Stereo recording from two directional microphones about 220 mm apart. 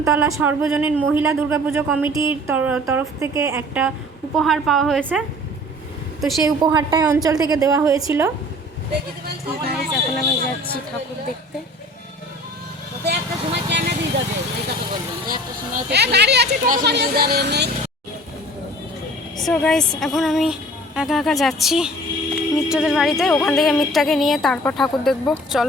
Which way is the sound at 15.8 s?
50° right (ahead or behind).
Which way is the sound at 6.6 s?
20° right (ahead or behind).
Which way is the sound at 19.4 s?
Centre (ahead or behind).